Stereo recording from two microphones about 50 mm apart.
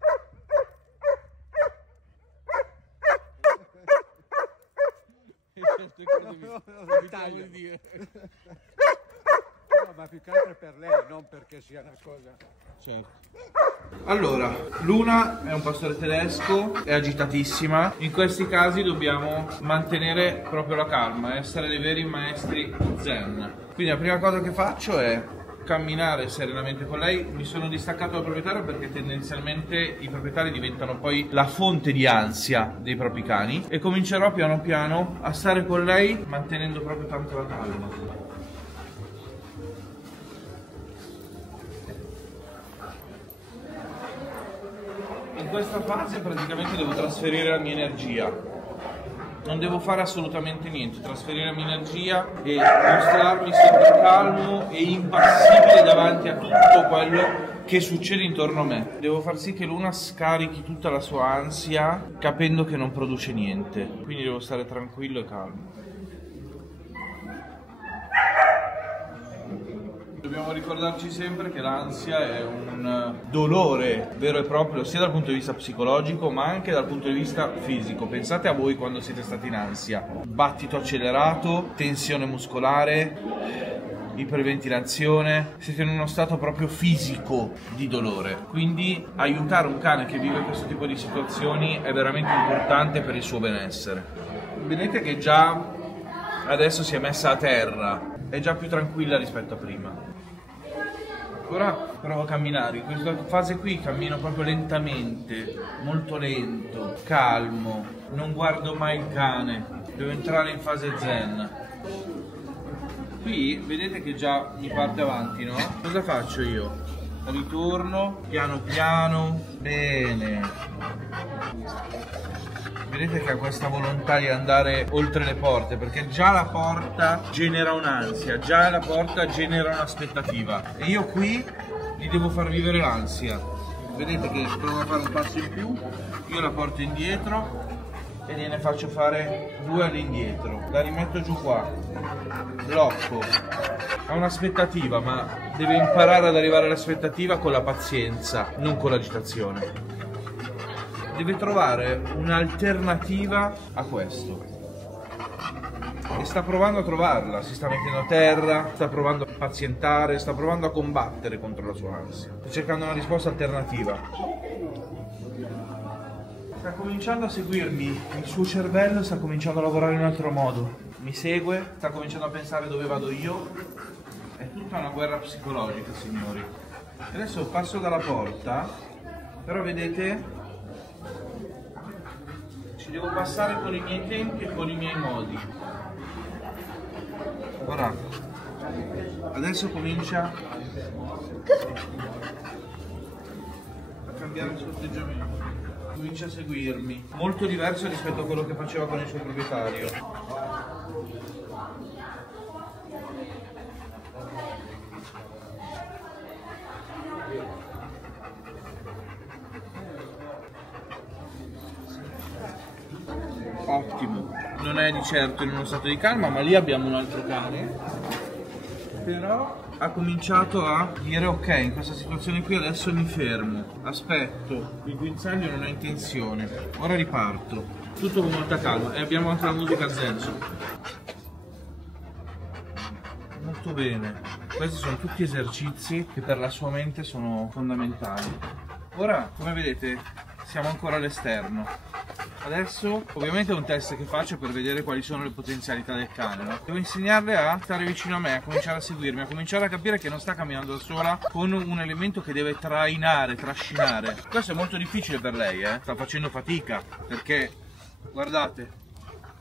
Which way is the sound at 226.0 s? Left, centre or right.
Centre.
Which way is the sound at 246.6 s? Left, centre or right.
Centre.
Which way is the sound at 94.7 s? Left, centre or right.
Centre.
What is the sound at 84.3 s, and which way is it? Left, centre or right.
A man's voice, centre.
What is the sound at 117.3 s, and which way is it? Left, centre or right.
Speech, centre.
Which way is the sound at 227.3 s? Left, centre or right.
Centre.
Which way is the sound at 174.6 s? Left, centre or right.
Centre.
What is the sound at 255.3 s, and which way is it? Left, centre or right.
Speech, centre.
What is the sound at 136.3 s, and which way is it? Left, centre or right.
A man's voice, centre.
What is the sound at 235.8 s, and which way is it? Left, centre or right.
Speech, centre.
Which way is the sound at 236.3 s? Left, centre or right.
Centre.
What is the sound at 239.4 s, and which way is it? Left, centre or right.
Speech, centre.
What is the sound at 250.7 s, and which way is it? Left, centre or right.
Speech, centre.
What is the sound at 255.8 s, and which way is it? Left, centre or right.
Speech, centre.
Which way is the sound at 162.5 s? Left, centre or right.
Centre.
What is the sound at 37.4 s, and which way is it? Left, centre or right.
A man's voice, centre.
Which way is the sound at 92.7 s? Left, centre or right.
Centre.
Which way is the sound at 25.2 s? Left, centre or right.
Centre.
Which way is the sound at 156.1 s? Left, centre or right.
Centre.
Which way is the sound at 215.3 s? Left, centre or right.
Centre.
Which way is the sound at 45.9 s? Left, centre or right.
Centre.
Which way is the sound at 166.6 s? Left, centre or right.
Centre.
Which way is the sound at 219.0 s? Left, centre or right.
Right.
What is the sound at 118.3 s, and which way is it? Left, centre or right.
Speech, centre.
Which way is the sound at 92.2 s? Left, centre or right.
Centre.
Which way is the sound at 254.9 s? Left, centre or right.
Left.